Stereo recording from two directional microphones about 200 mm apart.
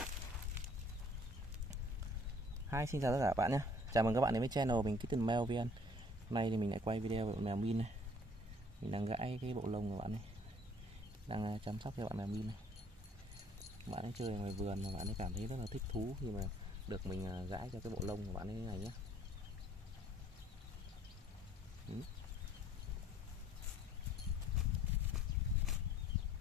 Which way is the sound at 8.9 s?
30° right (ahead or behind).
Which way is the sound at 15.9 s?
20° right (ahead or behind).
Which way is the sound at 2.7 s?
15° right (ahead or behind).